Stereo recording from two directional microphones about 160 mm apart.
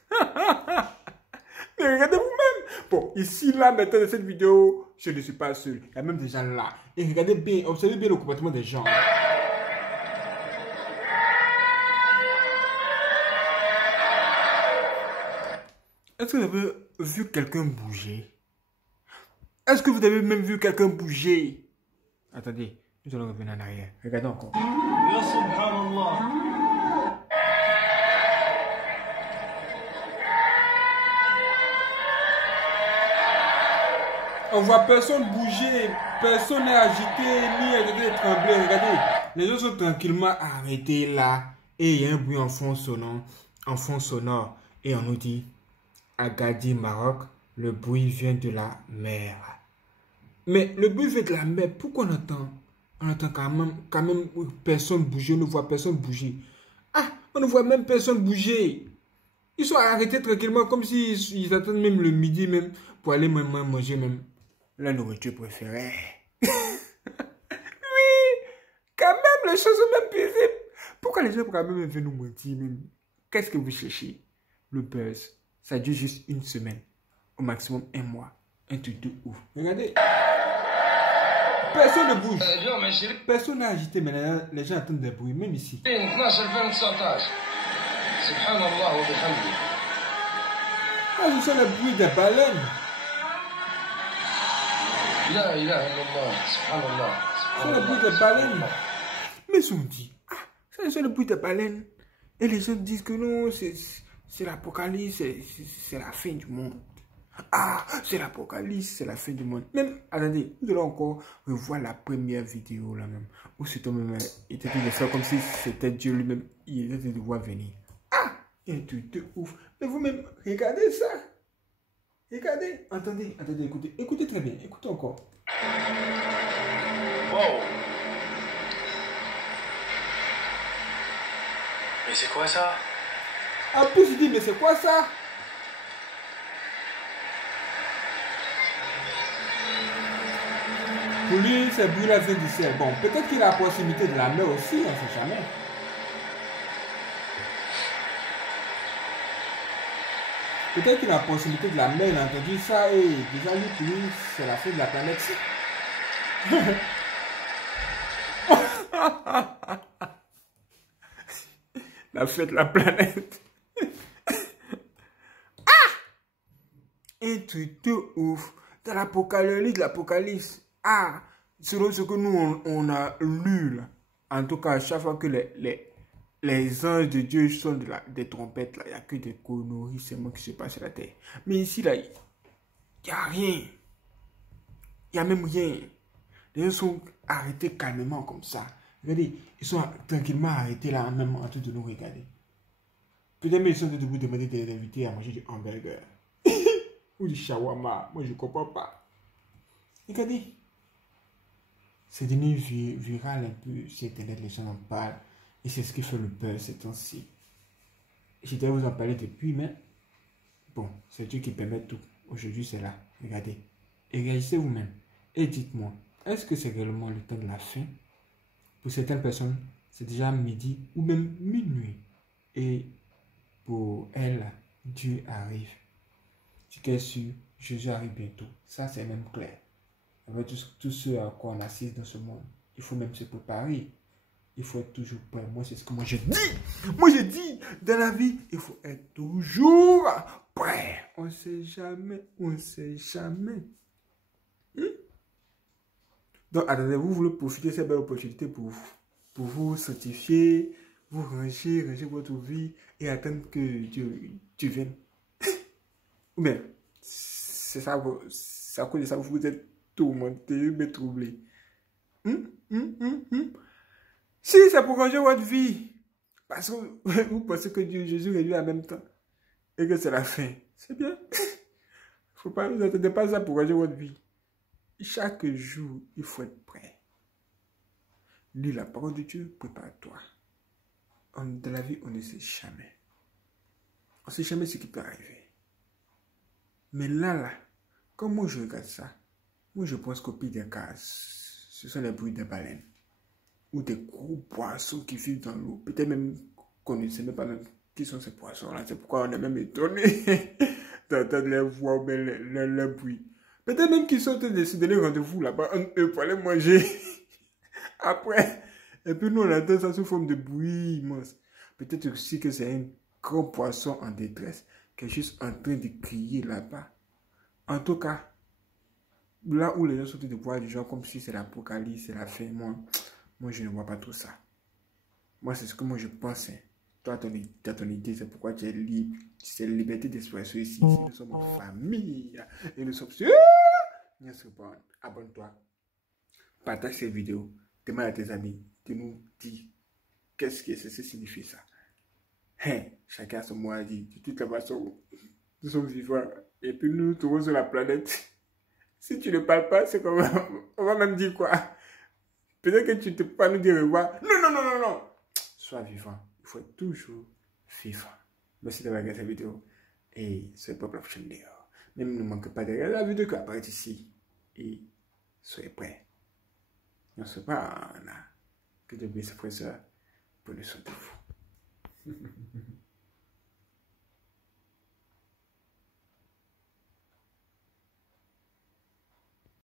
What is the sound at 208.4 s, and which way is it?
Speech, 45° left (ahead or behind).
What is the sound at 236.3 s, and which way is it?
Speech, 15° right (ahead or behind).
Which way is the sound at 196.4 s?
35° left (ahead or behind).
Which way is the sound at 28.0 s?
25° right (ahead or behind).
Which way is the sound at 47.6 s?
45° left (ahead or behind).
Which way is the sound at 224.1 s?
40° left (ahead or behind).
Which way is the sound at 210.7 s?
45° left (ahead or behind).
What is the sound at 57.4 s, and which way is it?
Speech, 45° left (ahead or behind).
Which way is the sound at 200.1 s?
45° left (ahead or behind).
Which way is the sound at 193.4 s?
45° left (ahead or behind).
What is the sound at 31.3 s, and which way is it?
Siren, 25° right (ahead or behind).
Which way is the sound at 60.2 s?
45° left (ahead or behind).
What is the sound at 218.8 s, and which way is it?
Speech, 40° left (ahead or behind).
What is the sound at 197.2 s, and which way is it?
Speech, 35° left (ahead or behind).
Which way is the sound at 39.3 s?
40° left (ahead or behind).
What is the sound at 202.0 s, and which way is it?
Speech, 45° left (ahead or behind).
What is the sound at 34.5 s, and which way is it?
A man's voice, 40° left (ahead or behind).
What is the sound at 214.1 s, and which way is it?
Speech, 40° left (ahead or behind).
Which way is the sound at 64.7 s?
15° right (ahead or behind).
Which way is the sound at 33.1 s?
30° right (ahead or behind).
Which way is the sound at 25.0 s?
30° right (ahead or behind).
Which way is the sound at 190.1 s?
45° left (ahead or behind).